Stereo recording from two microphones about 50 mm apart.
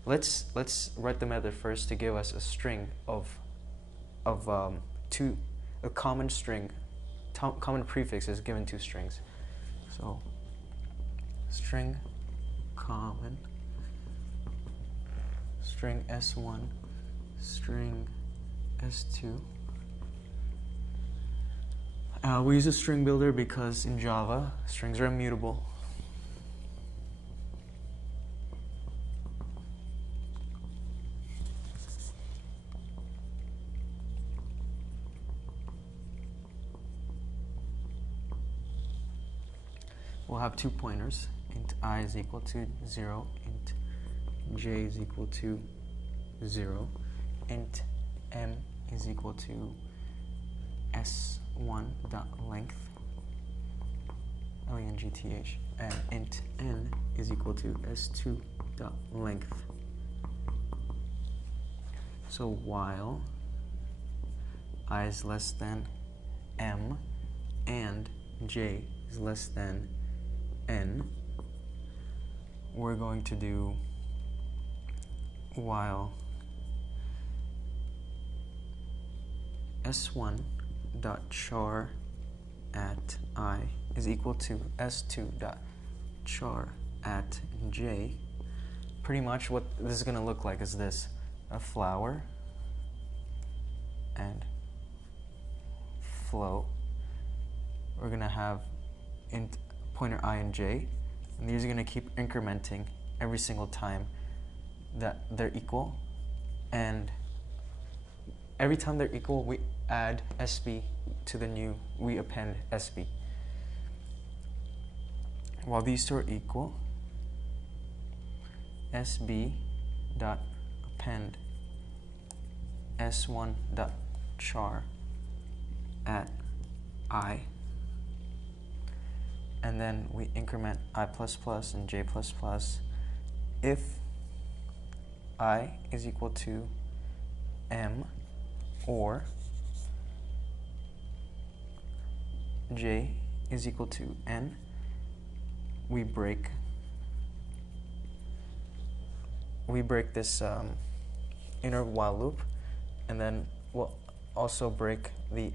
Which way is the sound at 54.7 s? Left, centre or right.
Left.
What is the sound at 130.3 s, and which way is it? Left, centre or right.
Speech, left.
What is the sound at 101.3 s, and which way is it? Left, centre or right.
Speech, left.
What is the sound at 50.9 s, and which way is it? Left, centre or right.
Speech, left.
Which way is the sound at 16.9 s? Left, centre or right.
Left.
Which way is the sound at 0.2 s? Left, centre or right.
Centre.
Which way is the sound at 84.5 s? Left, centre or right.
Left.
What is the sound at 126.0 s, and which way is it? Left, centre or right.
Speech, left.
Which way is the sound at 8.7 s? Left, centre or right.
Centre.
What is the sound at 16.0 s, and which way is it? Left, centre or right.
Speech, left.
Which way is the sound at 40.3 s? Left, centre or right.
Left.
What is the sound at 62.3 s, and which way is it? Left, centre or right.
Speech, left.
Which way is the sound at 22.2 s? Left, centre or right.
Left.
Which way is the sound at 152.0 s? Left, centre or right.
Centre.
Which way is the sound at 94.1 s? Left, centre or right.
Left.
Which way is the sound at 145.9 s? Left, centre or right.
Left.